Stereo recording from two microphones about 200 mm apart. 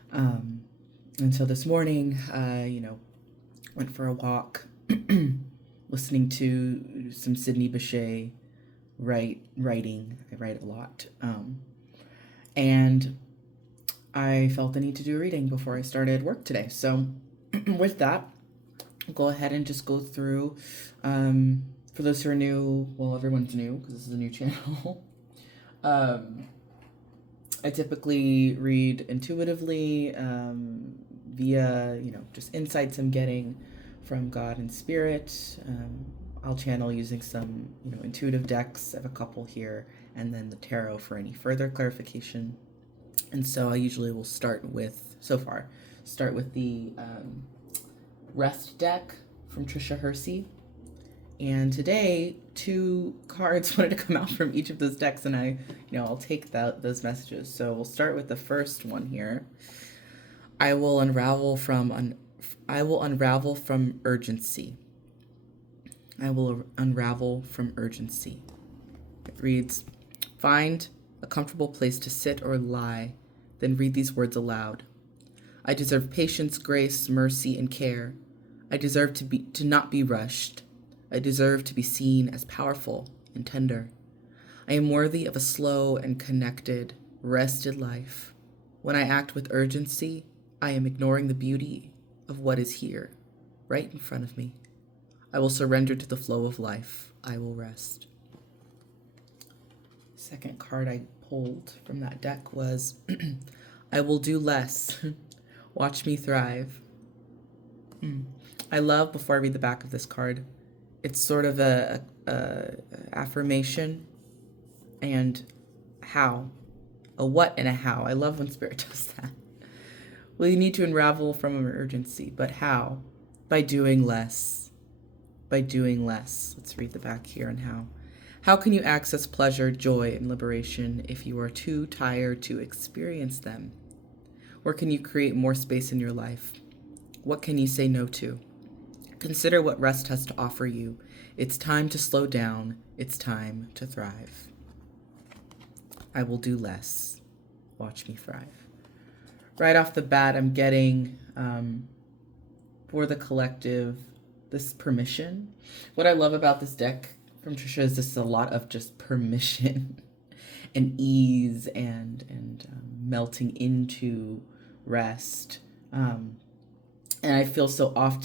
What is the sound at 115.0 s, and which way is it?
A woman's voice, 50° right (ahead or behind).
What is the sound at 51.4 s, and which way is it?
Speech, 55° right (ahead or behind).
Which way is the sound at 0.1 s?
55° right (ahead or behind).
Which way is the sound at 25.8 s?
55° right (ahead or behind).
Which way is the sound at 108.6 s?
55° right (ahead or behind).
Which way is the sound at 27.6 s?
55° right (ahead or behind).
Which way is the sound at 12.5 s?
55° right (ahead or behind).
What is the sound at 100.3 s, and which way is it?
Speech, 55° right (ahead or behind).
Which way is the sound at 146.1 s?
50° right (ahead or behind).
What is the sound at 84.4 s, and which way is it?
Speech, 55° right (ahead or behind).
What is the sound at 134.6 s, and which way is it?
Speech, 55° right (ahead or behind).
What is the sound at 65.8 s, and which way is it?
Speech, 50° right (ahead or behind).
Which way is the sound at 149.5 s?
55° right (ahead or behind).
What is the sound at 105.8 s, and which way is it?
Speech, 55° right (ahead or behind).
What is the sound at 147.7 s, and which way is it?
Speech, 55° right (ahead or behind).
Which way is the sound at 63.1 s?
50° right (ahead or behind).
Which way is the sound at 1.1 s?
50° right (ahead or behind).